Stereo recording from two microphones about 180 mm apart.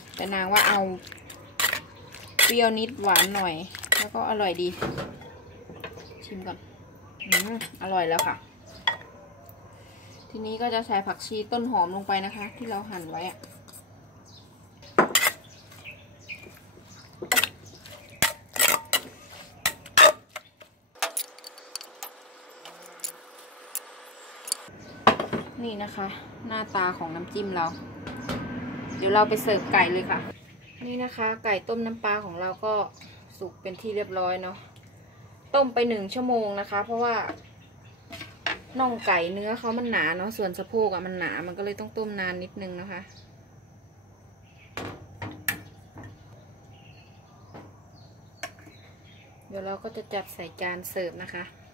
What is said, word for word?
แต่นางว่าเอาเปรี้ยวนิดหวานหน่อยแล้วก็อร่อยดีชิมก่อนอืมอร่อยแล้วค่ะทีนี้ก็จะใส่ผักชีต้นหอมลงไปนะคะที่เราหั่นไว้อะนี่นะคะหน้าตาของน้ำจิ้มเราเดี๋ยวเราไปเสิร์ฟไก่เลยค่ะนี่นะคะไก่ต้มน้ำปลาของเราก็สุกเป็นที่เรียบร้อยเนาะต้มไปหนึ่งชั่วโมงนะคะเพราะว่าน่องไก่เนื้อเขามันหนาเนาะส่วนสะโพกอะมันหนามันก็เลยต้องต้มนานนิดนึงนะคะเดี๋ยวเราก็จะจัดใส่จานเสิร์ฟนะคะ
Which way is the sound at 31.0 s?
40° right (ahead or behind).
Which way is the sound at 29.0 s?
35° left (ahead or behind).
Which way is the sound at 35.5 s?
30° right (ahead or behind).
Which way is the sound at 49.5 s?
30° right (ahead or behind).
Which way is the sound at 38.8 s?
35° right (ahead or behind).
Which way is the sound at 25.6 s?
40° left (ahead or behind).